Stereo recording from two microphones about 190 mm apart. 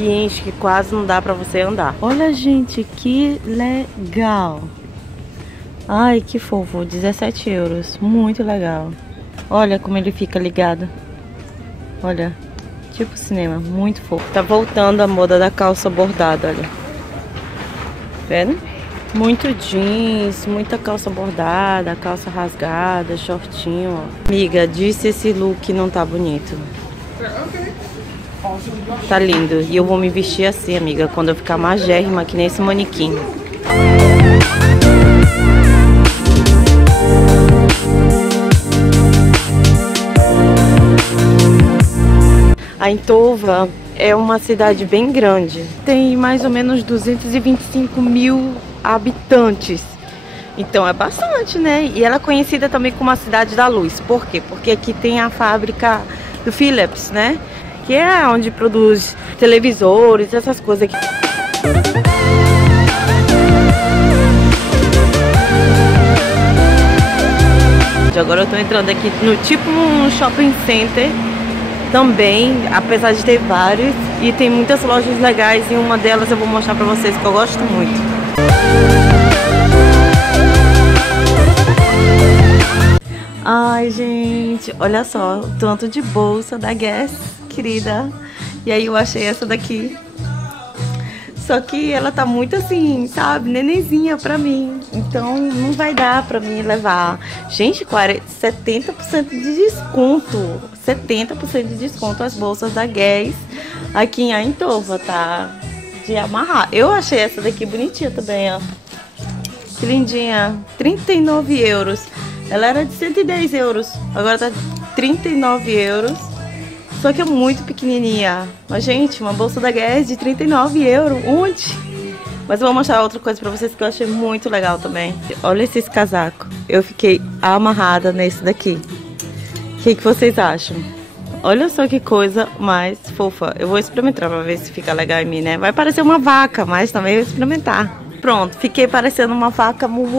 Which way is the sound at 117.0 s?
5° left (ahead or behind).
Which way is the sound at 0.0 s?
10° right (ahead or behind).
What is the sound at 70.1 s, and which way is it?
Speech, 5° right (ahead or behind).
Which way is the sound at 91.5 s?
Centre (ahead or behind).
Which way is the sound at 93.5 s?
Centre (ahead or behind).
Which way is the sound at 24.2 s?
Centre (ahead or behind).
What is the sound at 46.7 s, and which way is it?
Speech, 10° right (ahead or behind).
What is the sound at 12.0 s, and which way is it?
Speech, 5° right (ahead or behind).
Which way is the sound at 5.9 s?
10° right (ahead or behind).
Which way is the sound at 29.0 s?
Centre (ahead or behind).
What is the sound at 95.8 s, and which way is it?
A woman's voice, 10° right (ahead or behind).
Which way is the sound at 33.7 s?
Centre (ahead or behind).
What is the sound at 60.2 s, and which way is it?
Music, 10° right (ahead or behind).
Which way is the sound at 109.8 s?
10° left (ahead or behind).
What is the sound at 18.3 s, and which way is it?
Speech, centre (ahead or behind).